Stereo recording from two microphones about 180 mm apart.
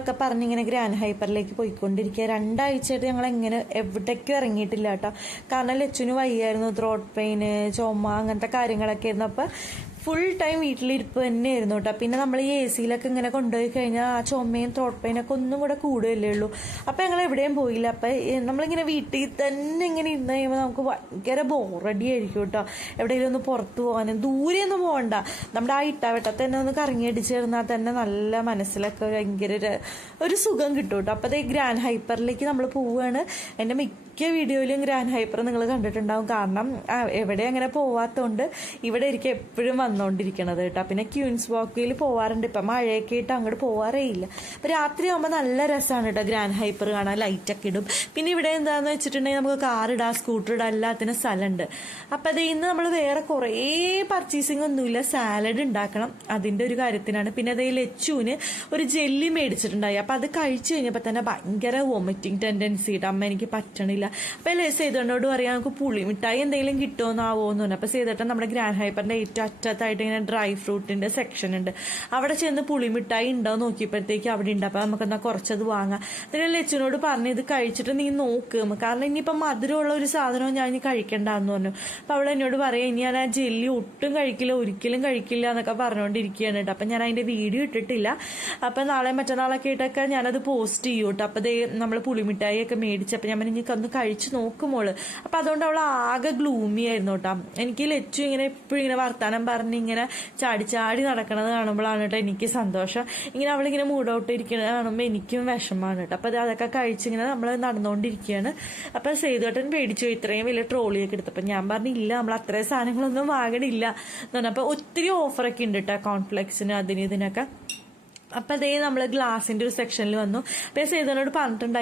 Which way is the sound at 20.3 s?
5° right (ahead or behind).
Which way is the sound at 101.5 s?
5° right (ahead or behind).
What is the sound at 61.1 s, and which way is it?
A woman's voice, 5° right (ahead or behind).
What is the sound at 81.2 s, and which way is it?
A woman's voice, 10° right (ahead or behind).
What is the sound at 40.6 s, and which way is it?
A woman's voice, 5° right (ahead or behind).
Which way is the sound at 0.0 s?
5° right (ahead or behind).